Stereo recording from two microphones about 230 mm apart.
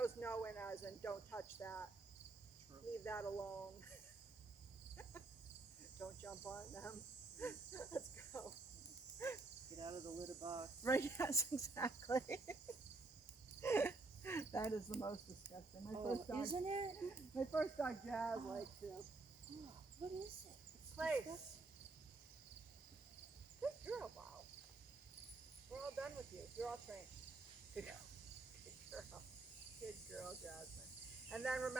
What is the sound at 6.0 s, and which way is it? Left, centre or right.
Speech, centre.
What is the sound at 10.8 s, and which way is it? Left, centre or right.
Speech, centre.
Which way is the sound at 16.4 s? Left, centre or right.
Right.